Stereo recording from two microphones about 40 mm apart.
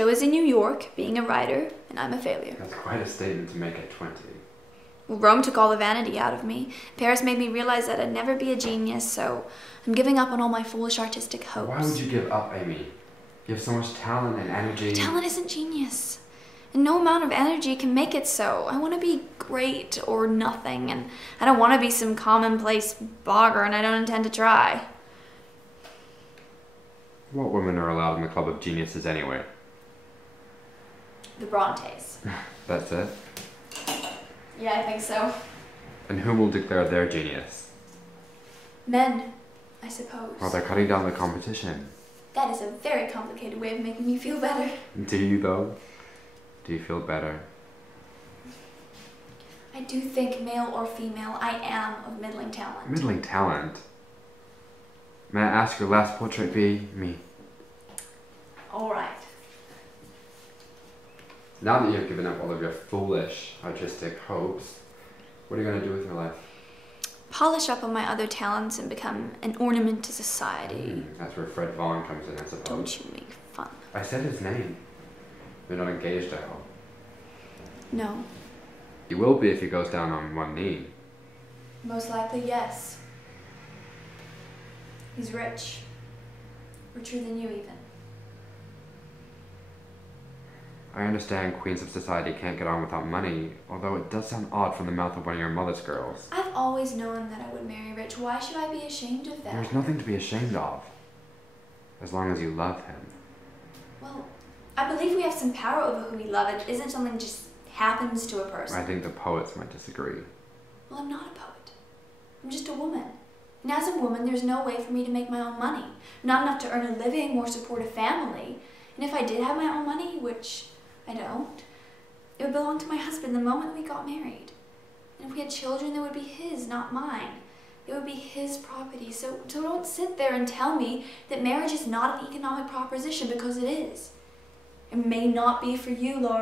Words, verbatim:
I was in New York being a writer, and I'm a failure. That's quite a statement to make at twenty. Well, Rome took all the vanity out of me. Paris made me realize that I'd never be a genius, so I'm giving up on all my foolish artistic hopes. Why would you give up, Amy? You have so much talent and energy. Talent isn't genius. And no amount of energy can make it so. I want to be great or nothing, and I don't want to be some commonplace blogger, and I don't intend to try. What women are allowed in the Club of Geniuses anyway? The Brontes. That's it? Yeah, I think so. And whom will declare their genius? Men, I suppose. Well, they're cutting down the competition. That is a very complicated way of making me feel better. Do you, though? Do you feel better? I do think, male or female, I am of middling talent. Middling talent? May I ask your last portrait be me? All right. Now that you've given up all of your foolish artistic hopes, what are you going to do with your life? Polish up on my other talents and become an ornament to society. Mm, that's where Fred Vaughn comes in, I suppose. Don't you make fun. I said his name. You're not engaged, I hope. No. You will be if he goes down on one knee. Most likely, yes. He's rich. Richer than you, even. I understand queens of society can't get on without money, although it does sound odd from the mouth of one of your mother's girls. I've always known that I would marry rich. Why should I be ashamed of that? There's nothing to be ashamed of, as long as you love him. Well, I believe we have some power over who we love. It isn't something that just happens to a person. I think the poets might disagree. Well, I'm not a poet. I'm just a woman. And as a woman, there's no way for me to make my own money. Not enough to earn a living or support a family. And if I did have my own money, which I don't, it would belong to my husband the moment we got married. And if we had children, they would be his, not mine. It would be his property. So, so don't sit there and tell me that marriage is not an economic proposition, because it is. It may not be for you, Laura.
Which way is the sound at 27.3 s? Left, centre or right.
Centre.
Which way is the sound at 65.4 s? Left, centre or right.
Left.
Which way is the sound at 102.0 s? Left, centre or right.
Left.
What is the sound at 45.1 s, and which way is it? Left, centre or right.
Speech, centre.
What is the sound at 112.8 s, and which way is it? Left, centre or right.
A woman's voice, centre.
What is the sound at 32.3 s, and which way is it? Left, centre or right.
Dishes, centre.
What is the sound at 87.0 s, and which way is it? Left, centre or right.
A woman's voice, centre.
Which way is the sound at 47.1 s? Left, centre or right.
Centre.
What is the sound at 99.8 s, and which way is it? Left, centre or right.
Speech, left.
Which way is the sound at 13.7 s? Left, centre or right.
Left.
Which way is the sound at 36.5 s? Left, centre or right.
Left.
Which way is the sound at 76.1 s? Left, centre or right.
Left.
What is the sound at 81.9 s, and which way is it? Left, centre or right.
A woman's voice, centre.